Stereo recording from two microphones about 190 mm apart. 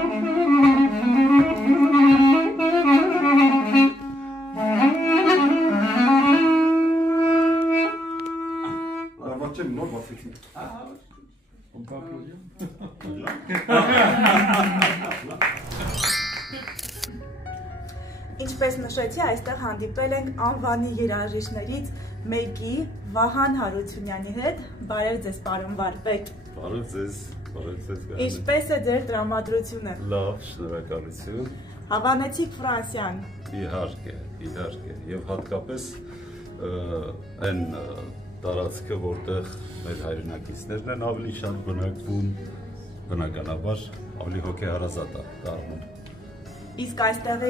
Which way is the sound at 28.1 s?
25° left (ahead or behind).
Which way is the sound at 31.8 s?
20° left (ahead or behind).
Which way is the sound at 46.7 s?
20° left (ahead or behind).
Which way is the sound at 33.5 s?
Centre (ahead or behind).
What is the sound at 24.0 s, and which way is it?
A woman's voice, 20° left (ahead or behind).